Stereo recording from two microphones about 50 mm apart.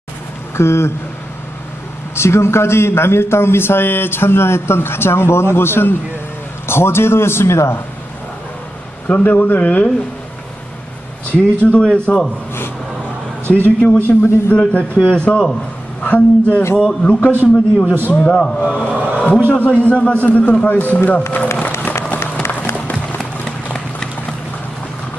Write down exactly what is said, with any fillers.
그 지금까지 남일당 미사에 참여했던 가장 먼 곳은 거제도였습니다. 그런데 오늘 제주도에서 제주께 오신 분들을 대표해서 한재호 루카 신부님이 오셨습니다. 모셔서 인사 말씀 듣도록 하겠습니다.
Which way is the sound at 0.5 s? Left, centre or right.
Left.